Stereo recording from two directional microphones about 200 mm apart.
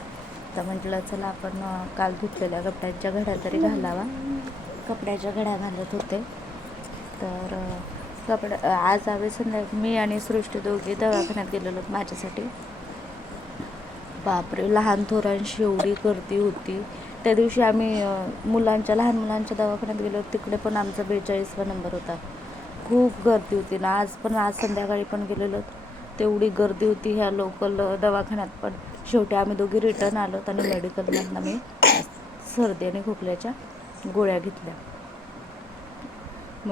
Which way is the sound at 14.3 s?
5° left (ahead or behind).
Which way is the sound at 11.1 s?
15° right (ahead or behind).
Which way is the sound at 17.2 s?
10° left (ahead or behind).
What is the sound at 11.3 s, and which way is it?
Speech, 5° left (ahead or behind).